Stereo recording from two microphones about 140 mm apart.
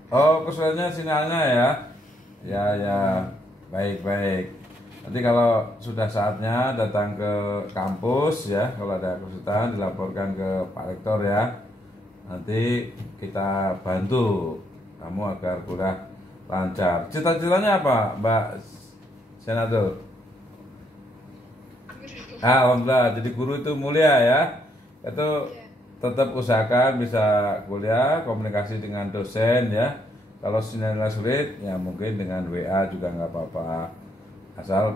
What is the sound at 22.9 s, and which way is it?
Speech, 20° left (ahead or behind).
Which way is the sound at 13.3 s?
25° left (ahead or behind).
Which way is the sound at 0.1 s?
20° left (ahead or behind).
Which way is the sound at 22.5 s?
35° left (ahead or behind).